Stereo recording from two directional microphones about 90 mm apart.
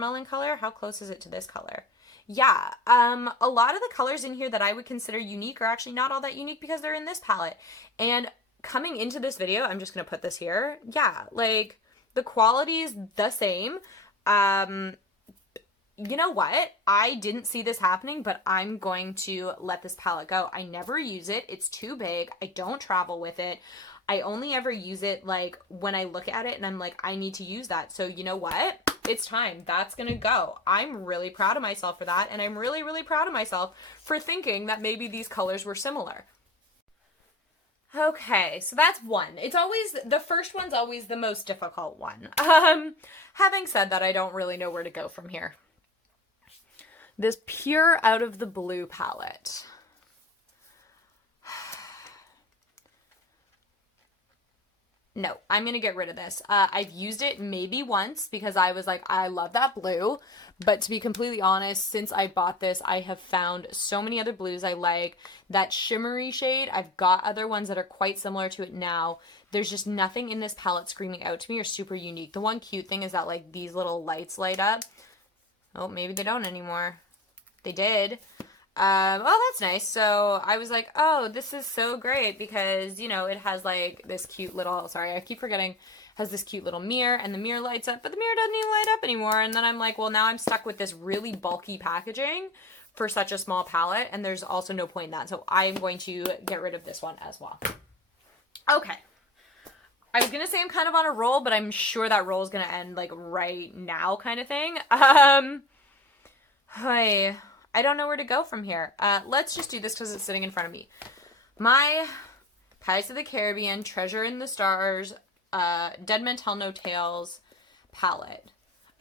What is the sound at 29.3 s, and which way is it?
Speech, 75° left (ahead or behind).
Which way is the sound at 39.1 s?
70° left (ahead or behind).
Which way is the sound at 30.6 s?
50° left (ahead or behind).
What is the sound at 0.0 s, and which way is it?
Speech, 50° left (ahead or behind).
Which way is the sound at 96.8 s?
70° left (ahead or behind).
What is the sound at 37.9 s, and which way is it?
Speech, 25° left (ahead or behind).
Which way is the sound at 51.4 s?
40° left (ahead or behind).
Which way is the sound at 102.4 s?
35° left (ahead or behind).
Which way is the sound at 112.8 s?
35° left (ahead or behind).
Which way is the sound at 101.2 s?
20° left (ahead or behind).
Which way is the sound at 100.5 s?
40° left (ahead or behind).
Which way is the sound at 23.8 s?
45° left (ahead or behind).